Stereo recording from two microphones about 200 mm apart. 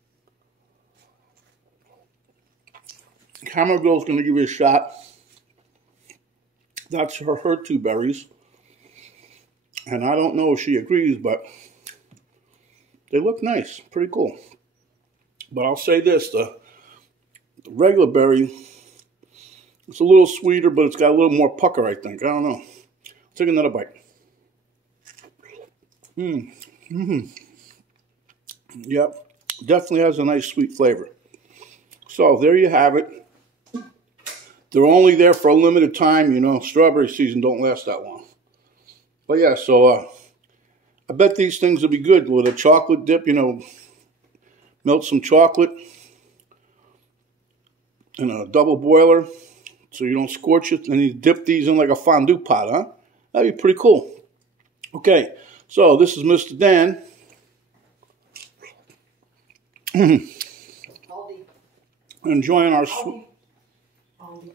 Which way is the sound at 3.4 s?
40° right (ahead or behind).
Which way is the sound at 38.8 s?
45° right (ahead or behind).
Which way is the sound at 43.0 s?
40° right (ahead or behind).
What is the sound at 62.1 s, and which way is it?
Speech, 45° right (ahead or behind).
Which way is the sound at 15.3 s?
45° right (ahead or behind).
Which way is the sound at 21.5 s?
40° right (ahead or behind).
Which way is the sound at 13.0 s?
35° right (ahead or behind).